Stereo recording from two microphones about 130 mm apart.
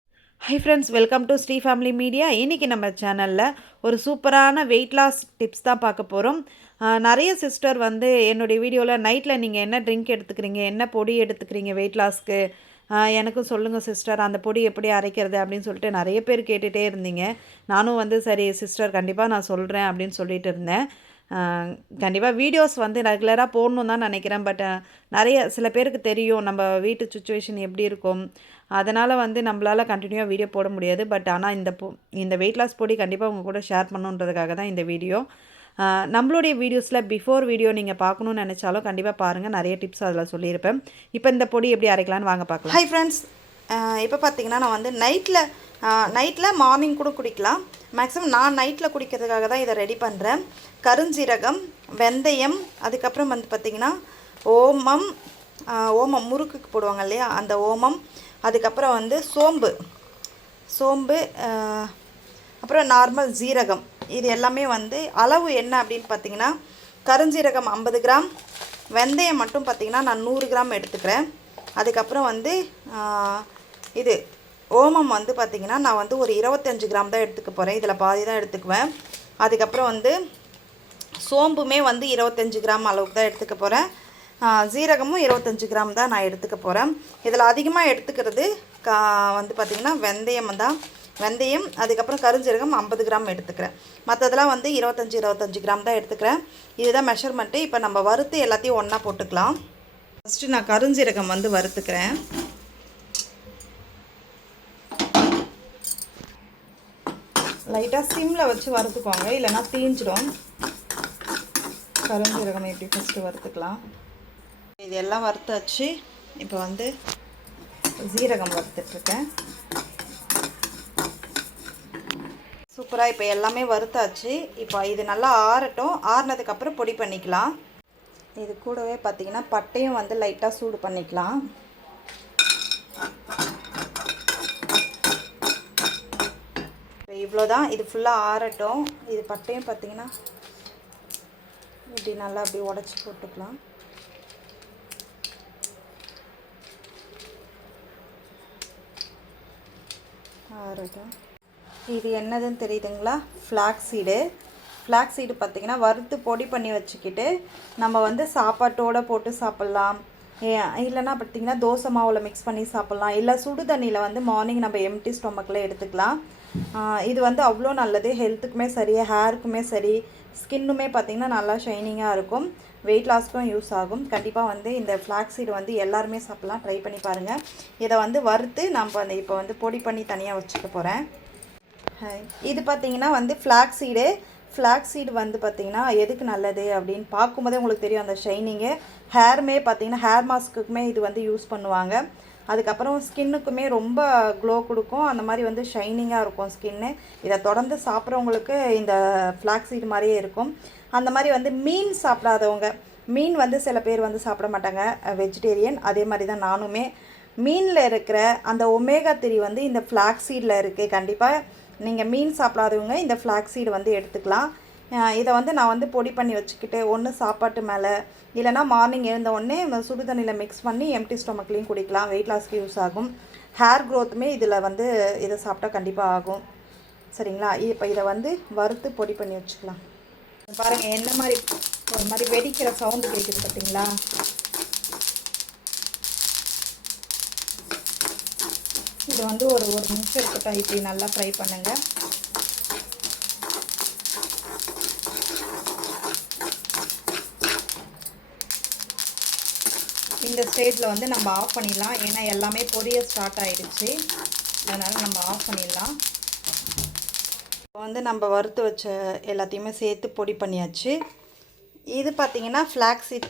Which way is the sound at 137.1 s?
Centre (ahead or behind).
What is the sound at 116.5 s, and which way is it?
Speech, 15° right (ahead or behind).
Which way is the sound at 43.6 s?
Centre (ahead or behind).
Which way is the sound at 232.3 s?
20° right (ahead or behind).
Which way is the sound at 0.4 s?
15° right (ahead or behind).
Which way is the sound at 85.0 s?
10° left (ahead or behind).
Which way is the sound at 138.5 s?
15° right (ahead or behind).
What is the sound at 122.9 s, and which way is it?
Speech, 5° right (ahead or behind).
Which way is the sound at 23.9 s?
5° right (ahead or behind).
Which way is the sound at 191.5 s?
10° right (ahead or behind).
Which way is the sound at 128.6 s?
25° right (ahead or behind).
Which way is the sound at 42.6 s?
5° left (ahead or behind).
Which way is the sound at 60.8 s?
5° right (ahead or behind).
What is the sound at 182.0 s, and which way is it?
A woman's voice, 15° right (ahead or behind).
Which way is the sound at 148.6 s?
5° right (ahead or behind).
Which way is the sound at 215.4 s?
15° right (ahead or behind).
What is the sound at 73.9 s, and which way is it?
A woman's voice, centre (ahead or behind).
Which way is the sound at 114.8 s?
Centre (ahead or behind).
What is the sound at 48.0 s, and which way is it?
A woman's voice, 5° left (ahead or behind).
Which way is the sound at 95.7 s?
Centre (ahead or behind).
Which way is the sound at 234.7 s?
25° left (ahead or behind).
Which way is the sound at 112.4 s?
15° right (ahead or behind).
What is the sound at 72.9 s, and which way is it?
Speech, 20° right (ahead or behind).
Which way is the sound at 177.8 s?
Centre (ahead or behind).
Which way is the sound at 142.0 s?
15° right (ahead or behind).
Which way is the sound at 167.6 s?
15° right (ahead or behind).